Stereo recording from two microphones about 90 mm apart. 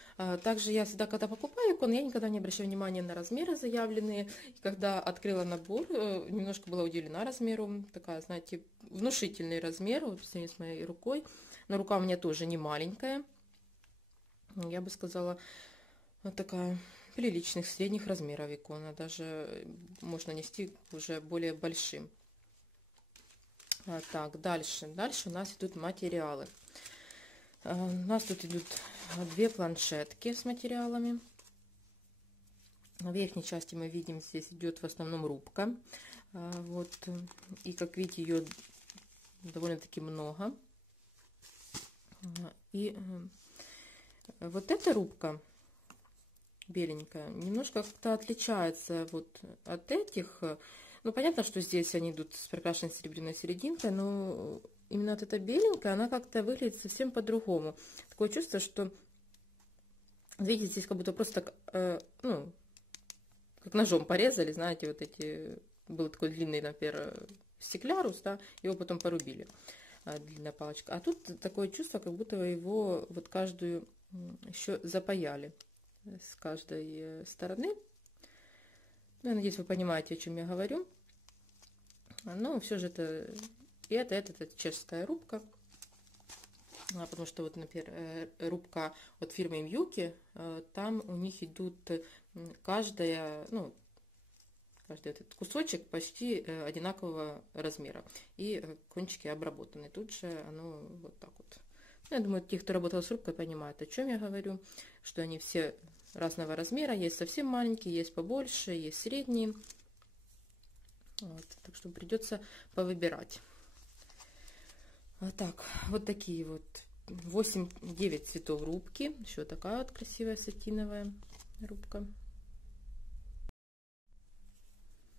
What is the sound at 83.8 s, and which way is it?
Speech, 20° left (ahead or behind).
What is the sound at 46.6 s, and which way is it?
Speech, 20° left (ahead or behind).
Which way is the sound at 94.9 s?
20° left (ahead or behind).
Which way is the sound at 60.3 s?
20° left (ahead or behind).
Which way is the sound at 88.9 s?
15° left (ahead or behind).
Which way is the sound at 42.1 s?
25° left (ahead or behind).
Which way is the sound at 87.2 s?
5° left (ahead or behind).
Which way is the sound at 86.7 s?
10° left (ahead or behind).